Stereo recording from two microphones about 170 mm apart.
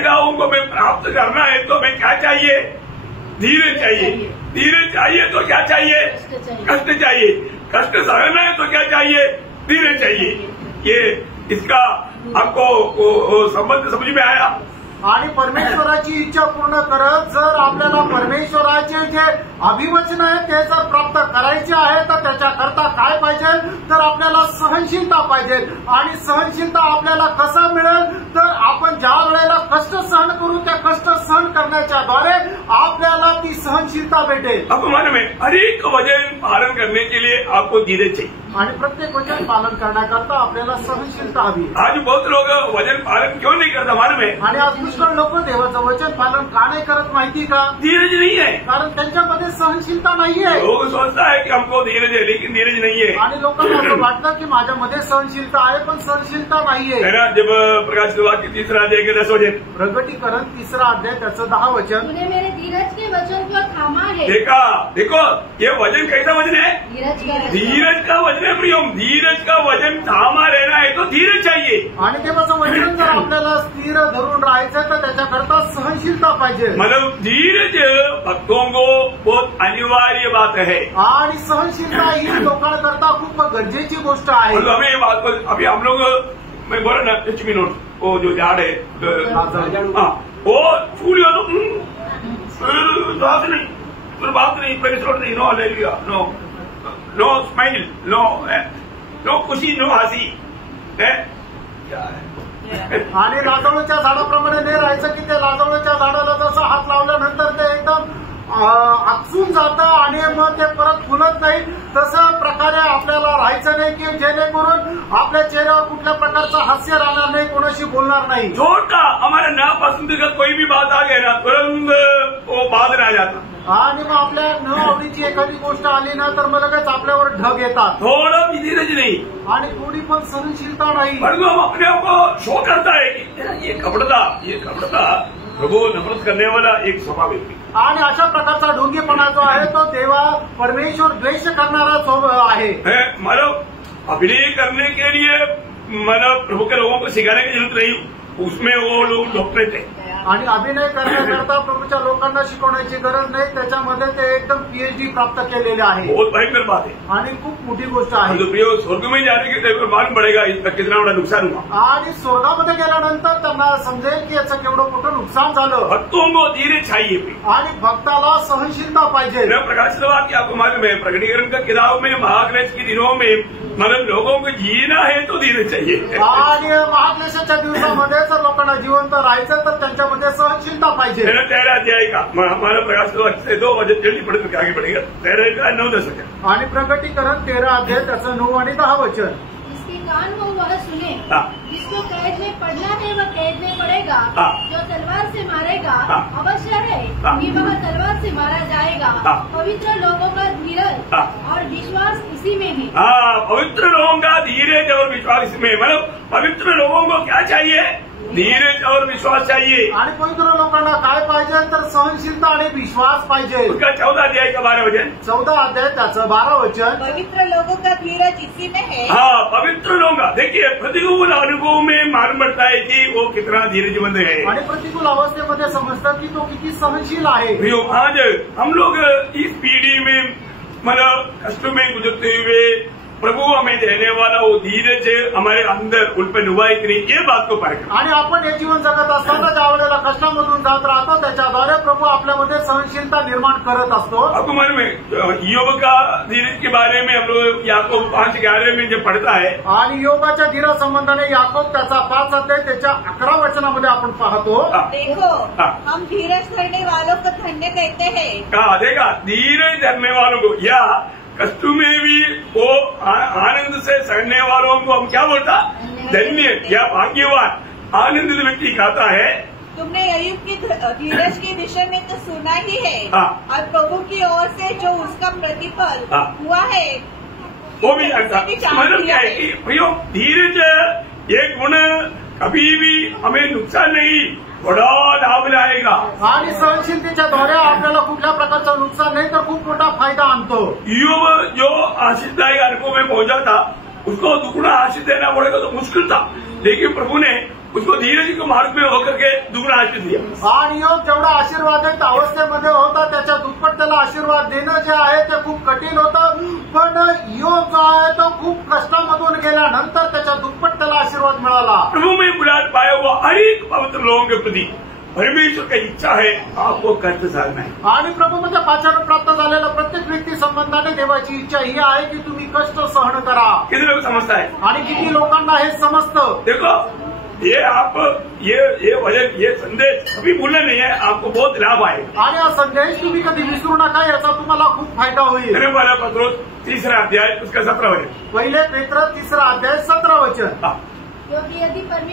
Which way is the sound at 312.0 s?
15° left (ahead or behind).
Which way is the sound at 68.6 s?
15° left (ahead or behind).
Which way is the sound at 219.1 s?
15° left (ahead or behind).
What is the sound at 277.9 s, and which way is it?
A man's voice, 15° left (ahead or behind).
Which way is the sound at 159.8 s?
10° left (ahead or behind).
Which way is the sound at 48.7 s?
10° right (ahead or behind).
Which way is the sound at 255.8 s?
35° left (ahead or behind).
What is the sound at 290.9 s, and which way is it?
A man's voice, 15° left (ahead or behind).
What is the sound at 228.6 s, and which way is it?
A man's voice, 15° left (ahead or behind).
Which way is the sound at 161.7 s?
15° right (ahead or behind).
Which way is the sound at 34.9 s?
15° left (ahead or behind).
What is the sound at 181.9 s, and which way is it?
A man's voice, 15° left (ahead or behind).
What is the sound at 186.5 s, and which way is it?
A woman's voice, 10° right (ahead or behind).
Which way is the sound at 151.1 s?
10° left (ahead or behind).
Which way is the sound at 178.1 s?
15° right (ahead or behind).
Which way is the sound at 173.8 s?
10° left (ahead or behind).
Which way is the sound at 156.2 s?
15° left (ahead or behind).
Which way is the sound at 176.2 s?
15° right (ahead or behind).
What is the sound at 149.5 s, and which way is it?
A man's voice, 10° left (ahead or behind).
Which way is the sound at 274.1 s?
35° left (ahead or behind).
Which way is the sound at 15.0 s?
15° right (ahead or behind).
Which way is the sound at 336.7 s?
15° left (ahead or behind).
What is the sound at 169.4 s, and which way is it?
A man's voice, 15° left (ahead or behind).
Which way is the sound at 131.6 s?
15° left (ahead or behind).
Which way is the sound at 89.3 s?
15° right (ahead or behind).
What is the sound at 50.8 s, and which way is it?
A man's voice, 15° left (ahead or behind).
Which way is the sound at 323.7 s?
15° left (ahead or behind).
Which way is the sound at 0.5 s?
10° left (ahead or behind).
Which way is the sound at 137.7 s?
10° right (ahead or behind).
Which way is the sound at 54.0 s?
10° right (ahead or behind).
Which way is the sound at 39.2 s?
10° right (ahead or behind).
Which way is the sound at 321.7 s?
10° right (ahead or behind).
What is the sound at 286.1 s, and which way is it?
A man's voice, 10° right (ahead or behind).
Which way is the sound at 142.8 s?
15° left (ahead or behind).